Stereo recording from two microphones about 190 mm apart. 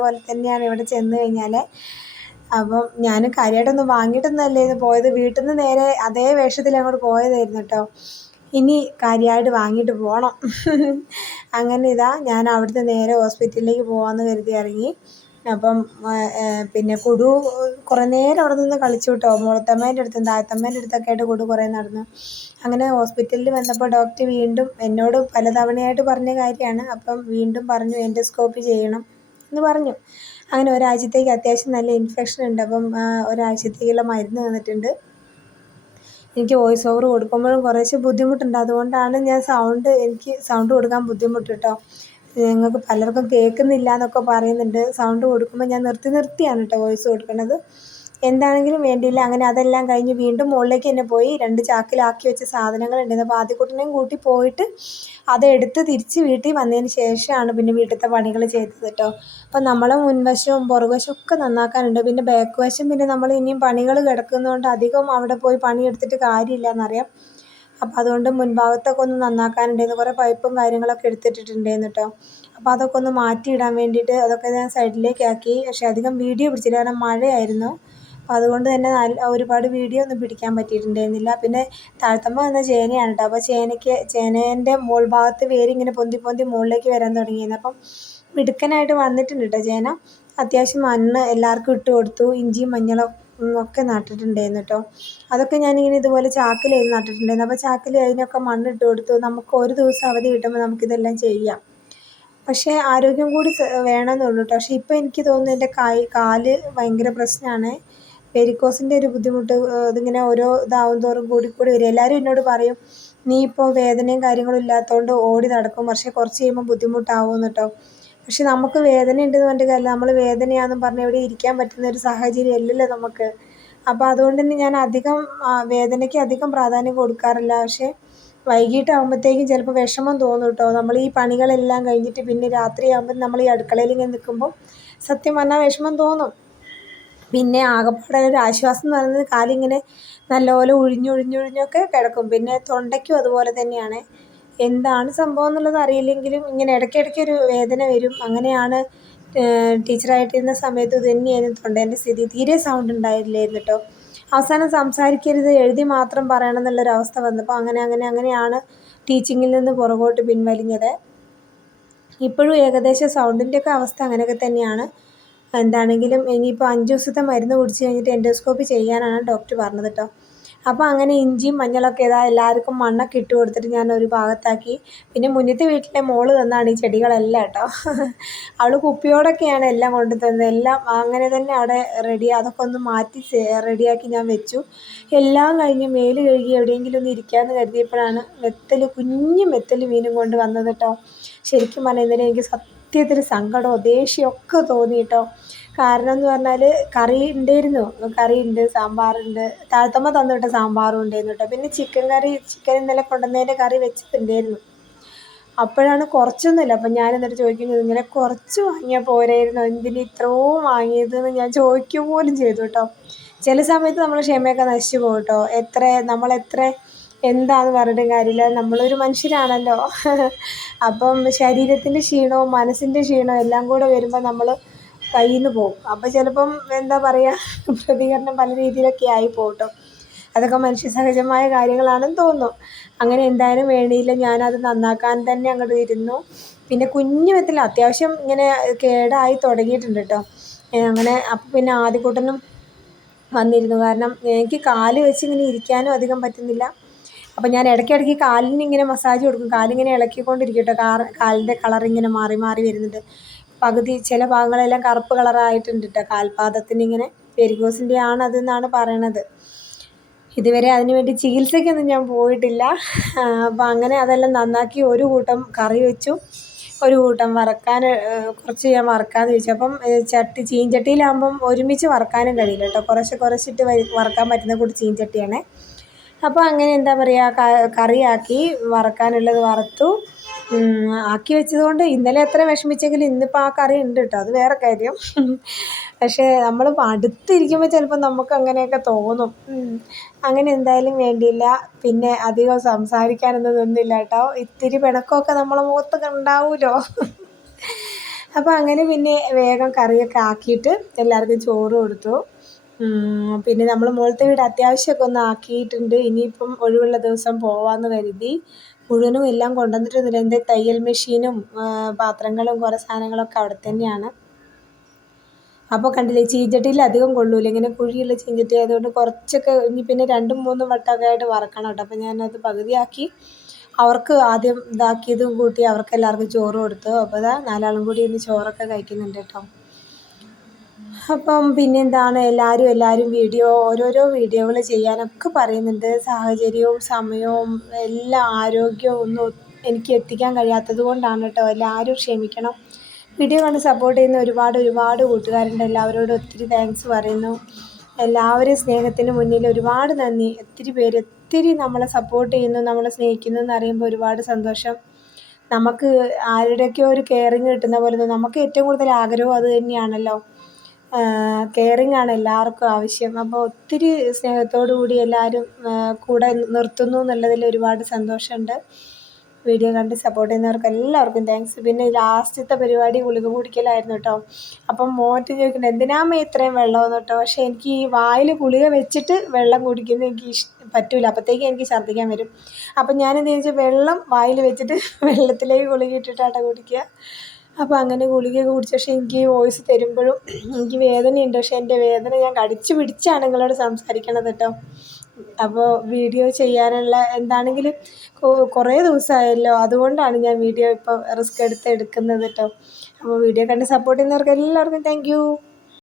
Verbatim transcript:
അതുപോലെ തന്നെയാണ് ഇവിടെ ചെന്ന് കഴിഞ്ഞാൽ. അപ്പം ഞാൻ കാര്യമായിട്ടൊന്നും വാങ്ങിയിട്ടൊന്നുമല്ലേ ഇത് പോയത്, വീട്ടിൽ നിന്ന് നേരെ അതേ വേഷത്തിൽ അങ്ങോട്ട് പോയതായിരുന്നു കേട്ടോ. ഇനി കാര്യമായിട്ട് വാങ്ങിയിട്ട് പോകണം. അങ്ങനെ ഇതാ ഞാൻ അവിടുന്ന് നേരെ ഹോസ്പിറ്റലിലേക്ക് പോകാമെന്ന് കരുതി ഇറങ്ങി. അപ്പം പിന്നെ കുടു കുറേ നേരം അവിടെ നിന്ന് കളിച്ചു കേട്ടോ. മുളത്തമ്മേൻ്റെ അടുത്തും താഴത്തമ്മേൻ്റെ അടുത്തൊക്കെ ആയിട്ട് കുടു കുറേ നടന്നു. അങ്ങനെ ഹോസ്പിറ്റലിൽ വന്നപ്പോൾ ഡോക്ടർ വീണ്ടും എന്നോട് പലതവണയായിട്ട് പറഞ്ഞ കാര്യമാണ്. അപ്പം വീണ്ടും പറഞ്ഞു എൻഡോസ്കോപ്പി ചെയ്യണം എന്ന് പറഞ്ഞു. അങ്ങനെ ഒരാഴ്ചത്തേക്ക് അത്യാവശ്യം നല്ല ഇൻഫെക്ഷൻ ഉണ്ട്. അപ്പം ഒരാഴ്ചത്തേക്കുള്ള മരുന്ന് തന്നിട്ടുണ്ട്. എനിക്ക് വോയിസ് ഓവർ കൊടുക്കുമ്പോഴും കുറേശ്ശെ ബുദ്ധിമുട്ടുണ്ട്. അതുകൊണ്ടാണ് ഞാൻ സൗണ്ട് എനിക്ക് സൗണ്ട് കൊടുക്കാൻ ബുദ്ധിമുട്ട് കേട്ടോ. നിങ്ങൾക്ക് പലർക്കും കേൾക്കുന്നില്ല എന്നൊക്കെ പറയുന്നുണ്ട്. സൗണ്ട് കൊടുക്കുമ്പോൾ ഞാൻ നിർത്തി നിർത്തിയാണ് കേട്ടോ വോയിസ് കൊടുക്കുന്നത്. എന്താണെങ്കിലും വേണ്ടിയില്ല. അങ്ങനെ അതെല്ലാം കഴിഞ്ഞ് വീണ്ടും മുകളിലേക്ക് തന്നെ പോയി. രണ്ട് ചാക്കിലാക്കി വെച്ച സാധനങ്ങളുണ്ടായിരുന്നു. അപ്പോൾ ആദ്യക്കുട്ടനെയും കൂട്ടി പോയിട്ട് അതെടുത്ത് തിരിച്ച് വീട്ടിൽ വന്നതിന് ശേഷമാണ് പിന്നെ വീട്ടിലത്തെ പണികൾ ചെയ്തത് കേട്ടോ. അപ്പം നമ്മളെ മുൻവശവും പുറകുവശവും ഒക്കെ നന്നാക്കാനുണ്ട്. പിന്നെ ബാക്ക് വശം പിന്നെ നമ്മൾ ഇനിയും പണികൾ കിടക്കുന്നതുകൊണ്ട് അധികം അവിടെ പോയി പണിയെടുത്തിട്ട് കാര്യമില്ല എന്നറിയാം. അപ്പോൾ അതുകൊണ്ട് മുൻഭാഗത്തൊക്കെ ഒന്ന് നന്നാക്കാനുണ്ടായിരുന്നു. കുറേ പൈപ്പും കാര്യങ്ങളൊക്കെ എടുത്തിട്ടിട്ടുണ്ടായിരുന്നു കേട്ടോ. അപ്പോൾ അതൊക്കെ ഒന്ന് മാറ്റിയിടാൻ വേണ്ടിയിട്ട് അതൊക്കെ ഞാൻ സൈഡിലേക്ക് ആക്കി. പക്ഷേ അധികം വീഡിയോ പിടിച്ചില്ല, കാരണം മഴയായിരുന്നു. അപ്പോൾ അതുകൊണ്ട് തന്നെ നല്ല ഒരുപാട് വീഡിയോ ഒന്നും പിടിക്കാൻ പറ്റിയിട്ടുണ്ടായിരുന്നില്ല. പിന്നെ താഴ്ത്തമ്മ എന്ന ചേനയാണ് കേട്ടോ. അപ്പോൾ ചേനയ്ക്ക് ചേനേൻ്റെ മുകൾ ഭാഗത്ത് വേരിങ്ങനെ പൊന്തി പൊന്തി മുകളിലേക്ക് വരാൻ തുടങ്ങിയിരുന്നു. അപ്പം മിടുക്കനായിട്ട് വന്നിട്ടുണ്ട് കേട്ടോ ചേന. അത്യാവശ്യം മണ്ണ് എല്ലാവർക്കും ഇട്ട് കൊടുത്തു. ഇഞ്ചിയും മഞ്ഞളും ഒക്കെ നട്ടിട്ടുണ്ടായിരുന്നു കേട്ടോ. അതൊക്കെ ഞാനിങ്ങനെ ഇതുപോലെ ചാക്കിലായിരുന്നു നട്ടിട്ടുണ്ടായിരുന്നു. അപ്പോൾ ചാക്കിൽ അതിനൊക്കെ മണ്ണിട്ട് കൊടുത്തു. നമുക്ക് ഒരു ദിവസം അവധി കിട്ടുമ്പോൾ നമുക്കിതെല്ലാം ചെയ്യാം. പക്ഷേ ആരോഗ്യം കൂടി വേണമെന്നുള്ളൂ കേട്ടോ. പക്ഷേ ഇപ്പോൾ എനിക്ക് തോന്നുന്നു എൻ്റെ കൈ കാല് ഭയങ്കര പ്രശ്നമാണ്. വെരിക്കോസിൻ്റെ ഒരു ബുദ്ധിമുട്ട് ഇതിങ്ങനെ ഓരോ ഇതാവും തോറും കൂടി കൂടി വരും. എല്ലാവരും എന്നോട് പറയും നീ ഇപ്പോൾ വേദനയും കാര്യങ്ങളും ഇല്ലാത്തതുകൊണ്ട് ഓടി നടക്കും, പക്ഷേ കുറച്ച് കഴിയുമ്പോൾ ബുദ്ധിമുട്ടാവും കേട്ടോ. പക്ഷെ നമുക്ക് വേദന ഉണ്ടെന്ന് പറഞ്ഞിട്ട് കാര്യമില്ല. നമ്മൾ വേദനയാണെന്ന് പറഞ്ഞ് ഇവിടെ ഇരിക്കാൻ പറ്റുന്ന ഒരു സാഹചര്യം അല്ലല്ലോ നമുക്ക്. അപ്പോൾ അതുകൊണ്ട് തന്നെ ഞാൻ അധികം വേദനയ്ക്ക് അധികം പ്രാധാന്യം കൊടുക്കാറില്ല. പക്ഷേ വൈകിട്ടാകുമ്പോഴത്തേക്കും ചിലപ്പോൾ വിഷമം തോന്നും കേട്ടോ. നമ്മൾ ഈ പണികളെല്ലാം കഴിഞ്ഞിട്ട് പിന്നെ രാത്രിയാകുമ്പോൾ നമ്മൾ ഈ അടുക്കളയിൽ ഇങ്ങനെ നിൽക്കുമ്പോൾ സത്യം പറഞ്ഞാൽ വിഷമം തോന്നും. പിന്നെ ആകെപ്പാടെ ഒരു ആശ്വാസം എന്ന് പറയുന്നത് കാലിങ്ങനെ നല്ലപോലെ ഒഴിഞ്ഞൊഴിഞ്ഞൊഴിഞ്ഞൊക്കെ കിടക്കും. പിന്നെ തൊണ്ടയ്ക്കും അതുപോലെ തന്നെയാണ്. എന്താണ് സംഭവം എന്നുള്ളത് അറിയില്ലെങ്കിലും ഇങ്ങനെ ഇടയ്ക്കിടയ്ക്കൊരു വേദന വരും. അങ്ങനെയാണ് ടീച്ചറായിട്ടിരുന്ന സമയത്ത് തന്നെയായിരുന്നു തൊണ്ടേൻ്റെ സ്ഥിതി. തീരെ സൗണ്ട് ഉണ്ടായില്ലായിരുന്നു കേട്ടോ. അവസാനം സംസാരിക്കരുത്, എഴുതി മാത്രം പറയണം എന്നുള്ളൊരവസ്ഥ വന്നപ്പോൾ അങ്ങനെ അങ്ങനെ അങ്ങനെയാണ് ടീച്ചിങ്ങിൽ നിന്ന് പുറകോട്ട് പിൻവലിഞ്ഞത്. ഇപ്പോഴും ഏകദേശം സൗണ്ടിൻ്റെയൊക്കെ അവസ്ഥ അങ്ങനെയൊക്കെ തന്നെയാണ്. എന്താണെങ്കിലും ഇനിയിപ്പോൾ അഞ്ച് ദിവസത്തെ മരുന്ന് കുടിച്ച് കഴിഞ്ഞിട്ട് എൻഡോസ്കോപ്പി ചെയ്യാനാണ് ഡോക്ടർ പറഞ്ഞത് കേട്ടോ. അപ്പോൾ അങ്ങനെ ഇഞ്ചിയും മഞ്ഞളൊക്കെ ഇതാ എല്ലാവർക്കും മണ്ണൊക്കെ ഇട്ട് കൊടുത്തിട്ട് ഞാൻ ഒരു ഭാഗത്താക്കി. പിന്നെ മുന്നത്തെ വീട്ടിലെ മോള് തന്നാണ് ഈ ചെടികളെല്ലാം കേട്ടോ. അവൾ കുപ്പിയോടൊക്കെയാണ് എല്ലാം കൊണ്ടു തന്നത്. എല്ലാം അങ്ങനെ തന്നെ അവിടെ റെഡി അതൊക്കെ ഒന്ന് മാറ്റി റെഡിയാക്കി ഞാൻ വെച്ചു. എല്ലാം കഴിഞ്ഞ് മേല് കഴുകി എവിടെയെങ്കിലും ഒന്ന് ഇരിക്കാമെന്ന് കരുതിയപ്പോഴാണ് മെത്തൽ കുഞ്ഞു മെത്തൽ മീനും കൊണ്ട് വന്നത് കേട്ടോ. ശരിക്കും പറഞ്ഞാൽ ഇന്നലെ എനിക്ക് സത്യത്തിൽ സങ്കടമോ ദേഷ്യമൊക്കെ തോന്നി കേട്ടോ. കാരണം എന്ന് പറഞ്ഞാൽ കറി ഉണ്ടായിരുന്നു, കറിയുണ്ട്, സാമ്പാറുണ്ട്, താഴ്ത്തമ്മ തന്നിട്ട് സാമ്പാറും ഉണ്ടായിരുന്നു കേട്ടോ. പിന്നെ ചിക്കൻ കറി ചിക്കൻ ഇന്നലെ കൊണ്ടുവന്നതിൻ്റെ കറി വെച്ചിട്ടുണ്ടായിരുന്നു. അപ്പോഴാണ് കുറച്ചൊന്നുമില്ല. അപ്പം ഞാൻ എന്നിട്ട് ചോദിക്കുന്നത് ഇങ്ങനെ കുറച്ച് വാങ്ങിയാൽ പോരായിരുന്നോ, എന്തിന് ഇത്രയും വാങ്ങിയതെന്ന് ഞാൻ ചോദിക്കുക പോലും ചെയ്തു കേട്ടോ. ചില സമയത്ത് നമ്മൾ ക്ഷമയൊക്കെ നശിച്ചു പോകും കേട്ടോ. എത്ര നമ്മളെത്ര എന്താണെന്ന് പറഞ്ഞിട്ടും കാര്യമില്ല, നമ്മളൊരു മനുഷ്യരാണല്ലോ. അപ്പം ശരീരത്തിൻ്റെ ക്ഷീണവും മനസ്സിൻ്റെ ക്ഷീണവും എല്ലാം കൂടെ വരുമ്പോൾ നമ്മൾ കയ്യിൽ നിന്ന് പോകും. അപ്പോൾ ചിലപ്പം എന്താ പറയുക, പ്രതികരണം പല രീതിയിലൊക്കെ ആയി പോകും കേട്ടോ. അതൊക്കെ മനുഷ്യ സഹജമായ കാര്യങ്ങളാണെന്ന് തോന്നുന്നു. അങ്ങനെ എന്തായാലും വേണ്ടിയില്ല, ഞാനത് നന്നാക്കാൻ തന്നെ അങ്ങോട്ട് ഇരുന്നു. പിന്നെ കുഞ്ഞു വിധത്തിൽ അത്യാവശ്യം ഇങ്ങനെ കേടായി തുടങ്ങിയിട്ടുണ്ട് കേട്ടോ. അങ്ങനെ അപ്പം പിന്നെ ആദ്യക്കൂട്ടനും വന്നിരുന്നു. കാരണം എനിക്ക് കാല് വെച്ച് ഇങ്ങനെ ഇരിക്കാനും അധികം പറ്റുന്നില്ല. അപ്പം ഞാൻ ഇടയ്ക്കിടയ്ക്ക് കാലിന് ഇങ്ങനെ മസാജ് കൊടുക്കും. കാലിങ്ങനെ ഇളക്കിക്കൊണ്ടിരിക്കും കേട്ടോ. കാർ കാലിൻ്റെ കളറിങ്ങനെ മാറി മാറി വരുന്നുണ്ട്. പകുതി ചില ഭാഗങ്ങളെല്ലാം കറുപ്പ് കളറായിട്ടുണ്ട് കേട്ടോ. കാൽപാദത്തിന് ഇങ്ങനെ വെരിക്കോസിൻ്റെ ആണ് അതെന്നാണ് പറയണത്. ഇതുവരെ അതിന് വേണ്ടി ചികിത്സയ്ക്കൊന്നും ഞാൻ പോയിട്ടില്ല. അപ്പം അങ്ങനെ അതെല്ലാം നന്നാക്കി ഒരു കൂട്ടം കറി വെച്ചു, ഒരു കൂട്ടം വറക്കാൻ കുറച്ച് ഞാൻ വറക്കാമെന്ന് വെച്ചു. അപ്പം ചട്ടി ചീൻചട്ടിയിലാകുമ്പം ഒരുമിച്ച് വറക്കാനും കഴിയില്ല കേട്ടോ. കുറച്ച് കുറച്ചിട്ട് വറക്കാൻ പറ്റുന്ന കൂടി ചീൻചട്ടിയാണേ. അപ്പോൾ അങ്ങനെ എന്താ പറയുക, കറിയാക്കി വറക്കാനുള്ളത് വറുത്തു ആക്കി വെച്ചതുകൊണ്ട് ഇന്നലെ എത്ര വിഷമിച്ചെങ്കിലും ഇന്നിപ്പോൾ ആ കറി ഉണ്ട് കേട്ടോ. അത് വേറെ കാര്യം. പക്ഷേ നമ്മൾ അടുത്തിരിക്കുമ്പോൾ ചിലപ്പോൾ നമുക്ക് അങ്ങനെയൊക്കെ തോന്നും. അങ്ങനെ എന്തായാലും വേണ്ടിയില്ല. പിന്നെ അധികം സംസാരിക്കാനൊന്നും നിന്നില്ല കേട്ടോ. ഇത്തിരി പിണക്കമൊക്കെ നമ്മളെ മുഖത്ത് ഉണ്ടാവുമല്ലോ. അപ്പോൾ അങ്ങനെ പിന്നെ വേഗം കറിയൊക്കെ ആക്കിയിട്ട് എല്ലാവർക്കും ചോറ് കൊടുത്തു. പിന്നെ നമ്മൾ മുകളിലത്തെ വീട് അത്യാവശ്യമൊക്കെ ഒന്ന് ആക്കിയിട്ടുണ്ട്. ഇനിയിപ്പം ഒഴിവുള്ള ദിവസം പോവാമെന്ന് കരുതി. മുഴുവനും എല്ലാം കൊണ്ടുവന്നിട്ടൊന്നുമില്ല. എൻ്റെ തയ്യൽ മെഷീനും പാത്രങ്ങളും കുറേ സാധനങ്ങളൊക്കെ അവിടെ തന്നെയാണ്. അപ്പോൾ കണ്ടില്ലേ, ചീഞ്ചട്ടിയിൽ അധികം കൊള്ളൂല, ഇങ്ങനെ കുഴിയുള്ള ചീഞ്ചട്ടി ആയതുകൊണ്ട് കുറച്ചൊക്കെ ഇനി പിന്നെ രണ്ടും മൂന്നും വട്ടമൊക്കെ ആയിട്ട് വറക്കണം കേട്ടോ. അപ്പോൾ ഞാനത് പകുതിയാക്കി അവർക്ക് ആദ്യം ഇതാക്കിയതും കൂട്ടി അവർക്ക് എല്ലാവർക്കും ചോറ് കൊടുത്തു. അപ്പോൾ ഇതാ നാലാളും കൂടി ഇന്ന് ചോറൊക്കെ കഴിക്കുന്നുണ്ട് കേട്ടോ. അപ്പം പിന്നെ എന്താണ്, എല്ലാവരും എല്ലാവരും വീഡിയോ ഓരോരോ വീഡിയോകൾ ചെയ്യാനൊക്കെ പറയുന്നുണ്ട്. സാഹചര്യവും സമയവും എല്ലാ ആരോഗ്യവും ഒന്നും എനിക്ക് എത്തിക്കാൻ കഴിയാത്തത് കൊണ്ടാണ് കേട്ടോ. എല്ലാവരും ക്ഷമിക്കണം. വീഡിയോ കണ്ട് സപ്പോർട്ട് ചെയ്യുന്ന ഒരുപാട് ഒരുപാട് കൂട്ടുകാരുണ്ട്. എല്ലാവരോടും ഒത്തിരി താങ്ക്സ് പറയുന്നു. എല്ലാവരും സ്നേഹത്തിന് മുന്നിൽ ഒരുപാട് നന്ദി. ഒത്തിരി പേര് ഒത്തിരി നമ്മളെ സപ്പോർട്ട് ചെയ്യുന്നു, നമ്മളെ സ്നേഹിക്കുന്നു എന്നറിയുമ്പോൾ ഒരുപാട് സന്തോഷം. നമുക്ക് ആരുടെയൊക്കെ ഒരു കെയറിങ് കിട്ടുന്ന പോലെ നമുക്ക് ഏറ്റവും കൂടുതൽ ആഗ്രഹവും അത് തന്നെയാണല്ലോ. കെയറിങ് ആണ് എല്ലാവർക്കും ആവശ്യം. അപ്പോൾ ഒത്തിരി സ്നേഹത്തോടു കൂടി എല്ലാവരും കൂടെ നിർത്തുന്നു എന്നുള്ളതിൽ ഒരുപാട് സന്തോഷമുണ്ട്. വീഡിയോ കണ്ട് സപ്പോർട്ട് ചെയ്യുന്നവർക്ക് എല്ലാവർക്കും താങ്ക്സ്. പിന്നെ ലാസ്റ്റത്തെ പരിപാടി ഗുളിക കുടിക്കലായിരുന്നു കേട്ടോ. അപ്പം മോറ്റ് ചോദിക്കുന്നത് എന്തിനാമേ ഇത്രയും വെള്ളമെന്ന് കേട്ടോ. പക്ഷേ എനിക്ക് ഈ വായിൽ ഗുളിക വെച്ചിട്ട് വെള്ളം കുടിക്കുന്നത് എനിക്ക് ഇഷ്ടം പറ്റില്ല. അപ്പോഴത്തേക്ക് എനിക്ക് ഛർദ്ദിക്കാൻ വരും. അപ്പം ഞാനെന്ത് ചോദിച്ചാൽ വെള്ളം വായിൽ വെച്ചിട്ട് വെള്ളത്തിലേക്ക് ഗുളിക ഇട്ടിട്ടാട്ടോ കുടിക്കുക. അപ്പോൾ അങ്ങനെ ഗുളികയൊക്കെ കുടിച്ച, പക്ഷേ എനിക്ക് വോയിസ് തരുമ്പോഴും എനിക്ക് വേദനയുണ്ട്. പക്ഷേ എൻ്റെ വേദന ഞാൻ കടിച്ചു പിടിച്ചാണ് നിങ്ങളോട് സംസാരിക്കണത് കേട്ടോ. അപ്പോൾ വീഡിയോ ചെയ്യാനുള്ള എന്താണെങ്കിലും കുറേ ദിവസമായല്ലോ, അതുകൊണ്ടാണ് ഞാൻ വീഡിയോ ഇപ്പോൾ റിസ്ക് എടുത്ത് എടുക്കുന്നത് കേട്ടോ. അപ്പോൾ വീഡിയോ കണ്ട് സപ്പോർട്ട് ചെയ്യുന്നവർക്ക് എല്ലാവർക്കും താങ്ക് യു.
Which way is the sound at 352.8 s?
10° left (ahead or behind).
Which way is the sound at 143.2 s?
5° left (ahead or behind).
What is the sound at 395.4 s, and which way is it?
A woman's voice, 5° left (ahead or behind).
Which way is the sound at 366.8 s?
20° right (ahead or behind).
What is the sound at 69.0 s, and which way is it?
Speech, 15° right (ahead or behind).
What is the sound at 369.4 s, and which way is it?
A woman's voice, 5° left (ahead or behind).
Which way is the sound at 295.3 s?
15° right (ahead or behind).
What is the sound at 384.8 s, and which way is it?
Speech, 20° right (ahead or behind).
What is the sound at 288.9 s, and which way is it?
Speech, 15° right (ahead or behind).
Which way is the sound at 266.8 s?
5° right (ahead or behind).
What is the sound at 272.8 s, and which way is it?
Speech, 10° right (ahead or behind).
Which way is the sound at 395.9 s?
15° right (ahead or behind).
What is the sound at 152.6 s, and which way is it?
A woman's voice, 5° right (ahead or behind).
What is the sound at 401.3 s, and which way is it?
Speech, 15° right (ahead or behind).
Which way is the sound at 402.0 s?
10° right (ahead or behind).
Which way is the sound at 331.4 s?
10° left (ahead or behind).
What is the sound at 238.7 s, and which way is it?
A woman's voice, 10° left (ahead or behind).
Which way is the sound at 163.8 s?
10° right (ahead or behind).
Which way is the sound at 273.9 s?
5° right (ahead or behind).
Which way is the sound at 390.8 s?
20° right (ahead or behind).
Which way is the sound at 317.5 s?
5° left (ahead or behind).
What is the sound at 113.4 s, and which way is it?
A woman's voice, 10° left (ahead or behind).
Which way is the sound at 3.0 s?
15° left (ahead or behind).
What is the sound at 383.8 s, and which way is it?
A woman's voice, 10° left (ahead or behind).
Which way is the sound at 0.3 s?
15° left (ahead or behind).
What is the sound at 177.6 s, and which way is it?
Speech, 15° right (ahead or behind).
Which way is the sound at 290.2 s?
Centre (ahead or behind).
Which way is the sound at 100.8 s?
10° left (ahead or behind).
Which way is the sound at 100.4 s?
10° right (ahead or behind).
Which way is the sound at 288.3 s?
Centre (ahead or behind).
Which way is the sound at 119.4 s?
10° left (ahead or behind).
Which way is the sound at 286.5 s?
15° right (ahead or behind).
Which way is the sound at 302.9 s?
5° left (ahead or behind).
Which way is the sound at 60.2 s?
10° left (ahead or behind).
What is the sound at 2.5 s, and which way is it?
Child singing, centre (ahead or behind).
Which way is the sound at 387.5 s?
5° left (ahead or behind).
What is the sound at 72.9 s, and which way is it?
A woman's voice, 15° right (ahead or behind).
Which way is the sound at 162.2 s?
Centre (ahead or behind).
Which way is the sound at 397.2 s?
20° right (ahead or behind).